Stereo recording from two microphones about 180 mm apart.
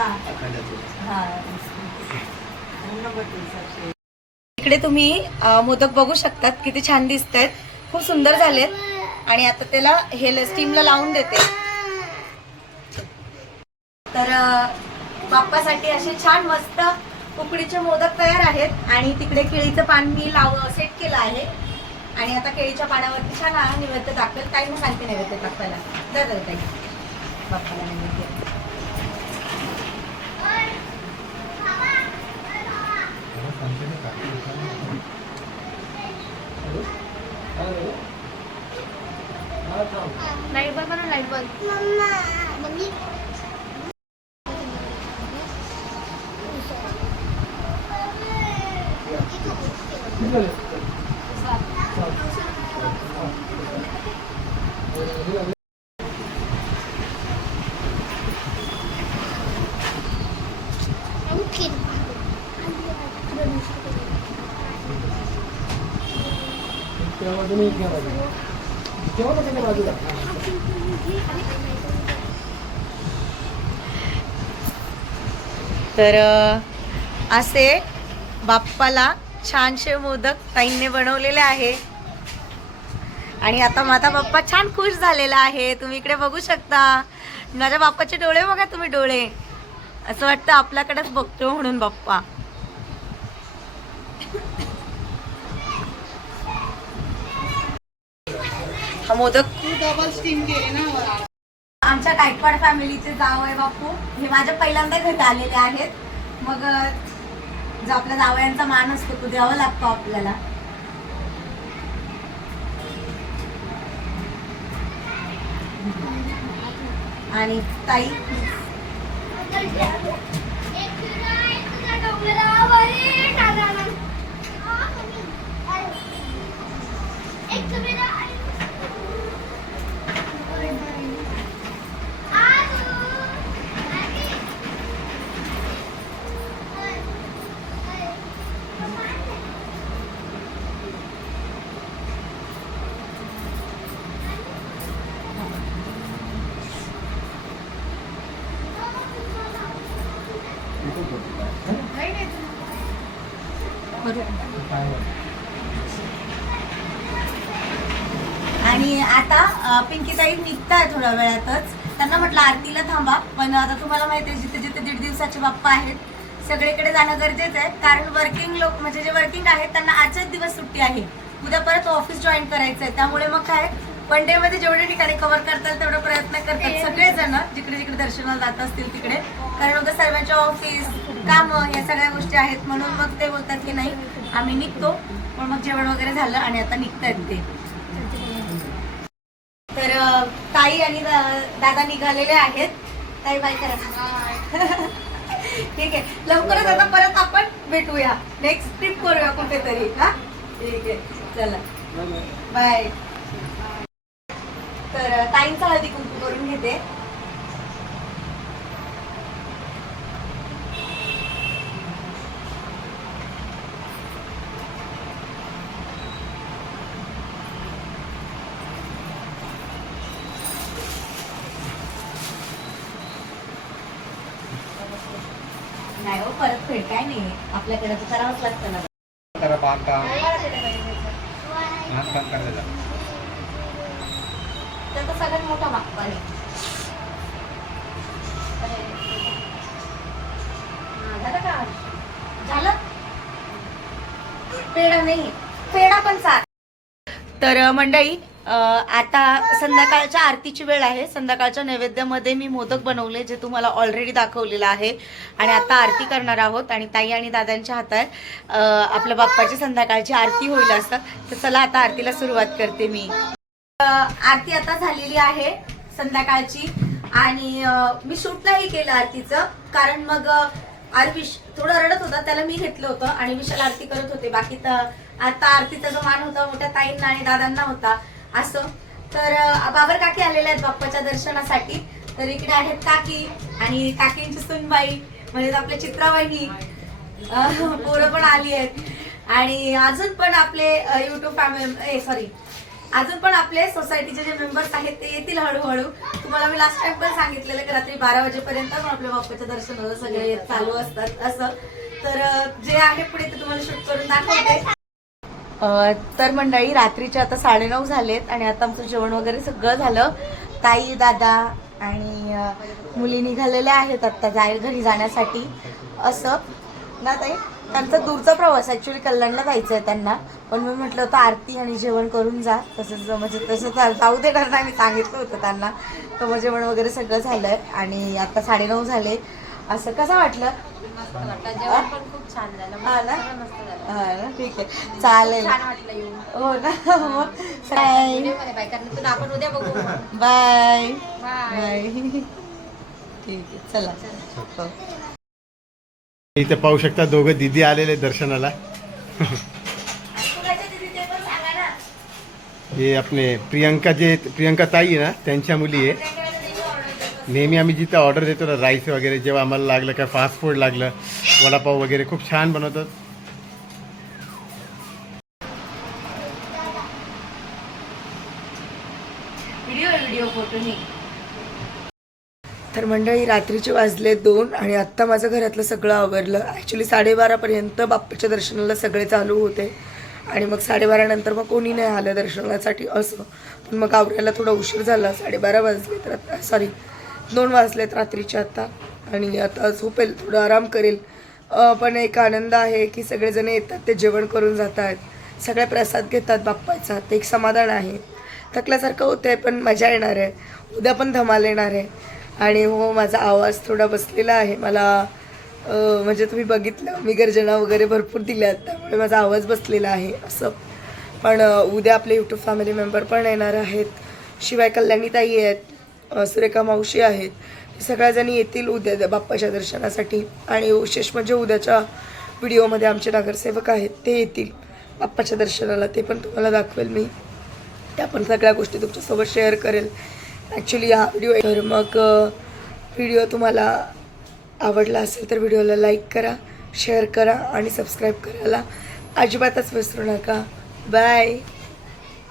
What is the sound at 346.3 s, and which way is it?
A man's voice, 5° left (ahead or behind).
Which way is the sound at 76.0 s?
5° right (ahead or behind).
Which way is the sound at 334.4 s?
20° right (ahead or behind).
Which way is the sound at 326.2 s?
15° right (ahead or behind).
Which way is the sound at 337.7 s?
30° right (ahead or behind).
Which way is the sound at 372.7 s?
Centre (ahead or behind).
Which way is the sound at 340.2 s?
30° right (ahead or behind).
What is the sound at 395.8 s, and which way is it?
Speech, centre (ahead or behind).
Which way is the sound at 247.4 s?
Centre (ahead or behind).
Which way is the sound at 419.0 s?
Centre (ahead or behind).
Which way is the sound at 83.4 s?
10° left (ahead or behind).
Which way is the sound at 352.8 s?
5° left (ahead or behind).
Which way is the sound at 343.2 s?
25° right (ahead or behind).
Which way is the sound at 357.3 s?
10° left (ahead or behind).